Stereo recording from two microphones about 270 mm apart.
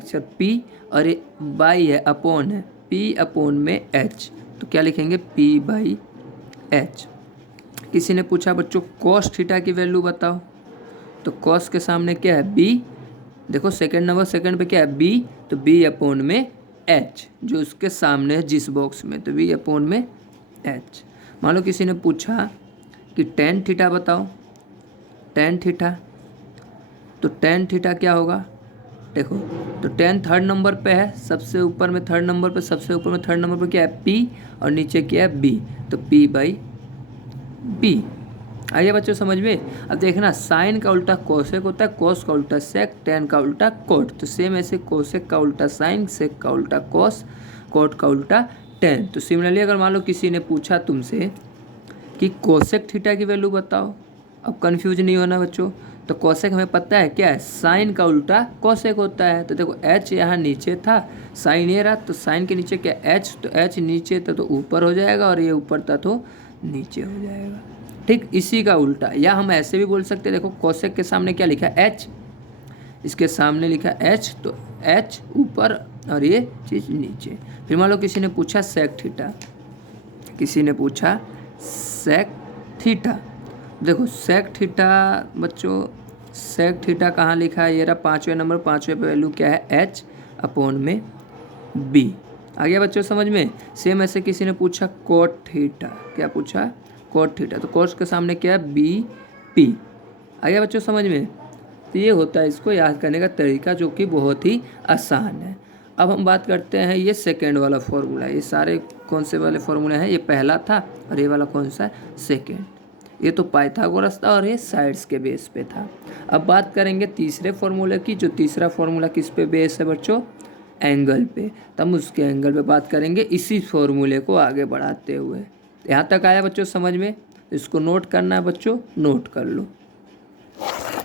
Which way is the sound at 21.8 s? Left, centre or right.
Right.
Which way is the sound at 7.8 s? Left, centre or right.
Right.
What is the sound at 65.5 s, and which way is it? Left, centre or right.
Speech, right.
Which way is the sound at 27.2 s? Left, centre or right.
Right.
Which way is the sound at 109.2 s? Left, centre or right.
Right.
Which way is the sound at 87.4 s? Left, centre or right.
Right.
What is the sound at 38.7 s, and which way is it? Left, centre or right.
Speech, right.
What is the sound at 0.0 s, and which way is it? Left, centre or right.
Speech, right.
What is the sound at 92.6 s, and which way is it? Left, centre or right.
Speech, right.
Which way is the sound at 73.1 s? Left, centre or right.
Right.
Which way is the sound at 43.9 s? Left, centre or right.
Right.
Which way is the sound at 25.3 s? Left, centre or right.
Right.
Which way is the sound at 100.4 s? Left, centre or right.
Right.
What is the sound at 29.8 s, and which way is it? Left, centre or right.
Speech, right.